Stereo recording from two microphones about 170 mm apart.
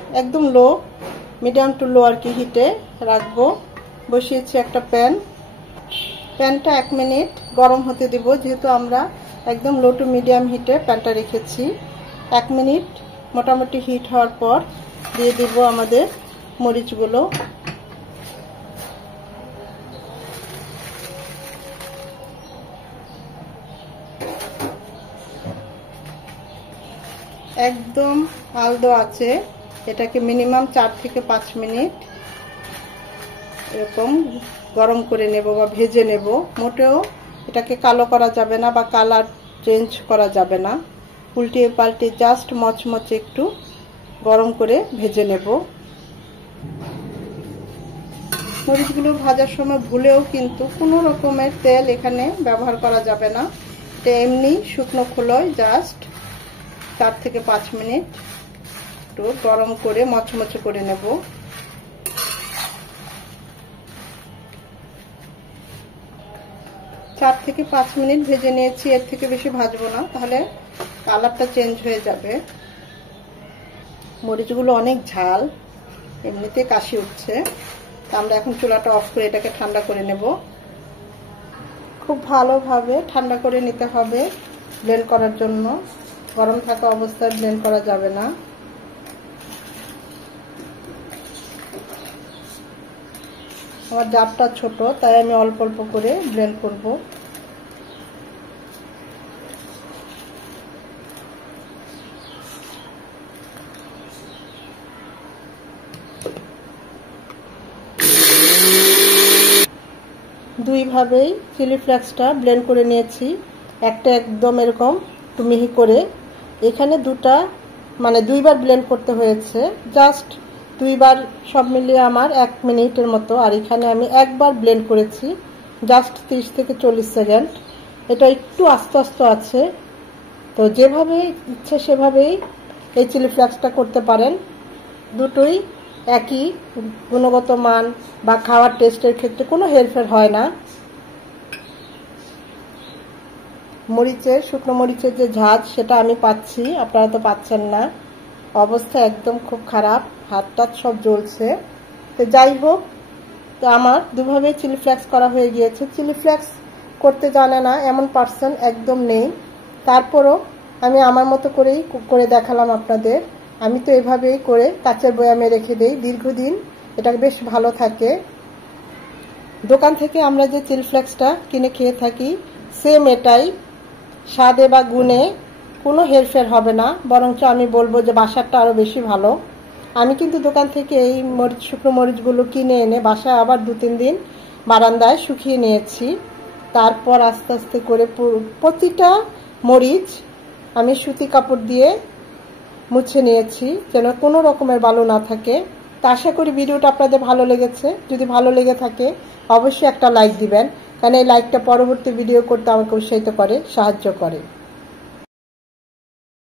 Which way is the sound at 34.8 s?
45° left (ahead or behind).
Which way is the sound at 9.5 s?
35° left (ahead or behind).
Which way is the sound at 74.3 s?
35° left (ahead or behind).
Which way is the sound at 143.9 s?
20° left (ahead or behind).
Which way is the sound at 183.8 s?
30° left (ahead or behind).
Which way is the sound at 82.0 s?
25° left (ahead or behind).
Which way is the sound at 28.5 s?
50° left (ahead or behind).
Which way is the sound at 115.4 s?
30° left (ahead or behind).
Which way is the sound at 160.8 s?
20° left (ahead or behind).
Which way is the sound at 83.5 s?
55° left (ahead or behind).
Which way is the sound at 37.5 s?
35° left (ahead or behind).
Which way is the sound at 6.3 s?
25° left (ahead or behind).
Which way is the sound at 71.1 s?
60° left (ahead or behind).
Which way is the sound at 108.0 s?
Centre (ahead or behind).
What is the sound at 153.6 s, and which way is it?
Speech, 35° left (ahead or behind).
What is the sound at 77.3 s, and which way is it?
Speech, 65° left (ahead or behind).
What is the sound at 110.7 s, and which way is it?
A woman's voice, 35° left (ahead or behind).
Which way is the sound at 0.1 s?
35° left (ahead or behind).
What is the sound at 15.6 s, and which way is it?
A woman's voice, 35° left (ahead or behind).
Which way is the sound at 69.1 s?
55° left (ahead or behind).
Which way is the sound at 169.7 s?
30° left (ahead or behind).